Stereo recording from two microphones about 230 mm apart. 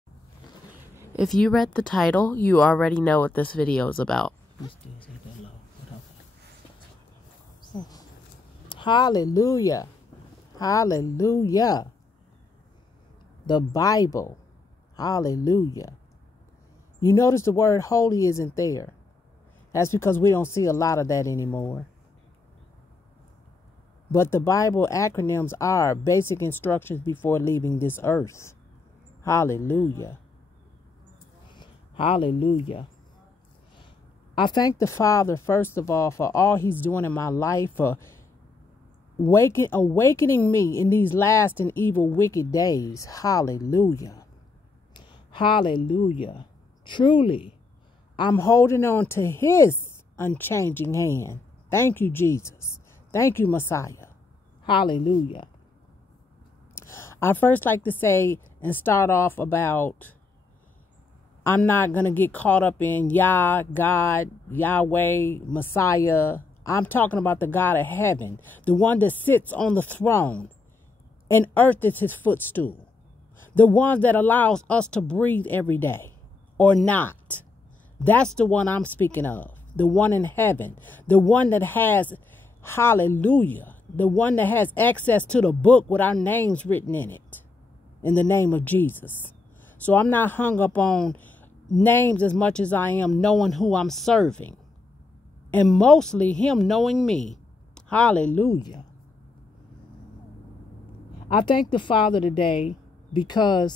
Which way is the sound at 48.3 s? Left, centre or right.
Centre.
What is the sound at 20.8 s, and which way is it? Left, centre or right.
Speech, centre.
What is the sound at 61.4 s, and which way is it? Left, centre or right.
Speech, centre.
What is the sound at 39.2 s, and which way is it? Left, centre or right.
Speech, centre.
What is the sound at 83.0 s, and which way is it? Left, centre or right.
Speech, centre.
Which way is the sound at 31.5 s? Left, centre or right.
Left.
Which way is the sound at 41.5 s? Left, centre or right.
Centre.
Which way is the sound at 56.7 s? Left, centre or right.
Centre.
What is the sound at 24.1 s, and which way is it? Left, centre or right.
Speech, centre.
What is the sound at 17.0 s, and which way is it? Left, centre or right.
Speech, centre.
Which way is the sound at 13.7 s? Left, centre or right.
Centre.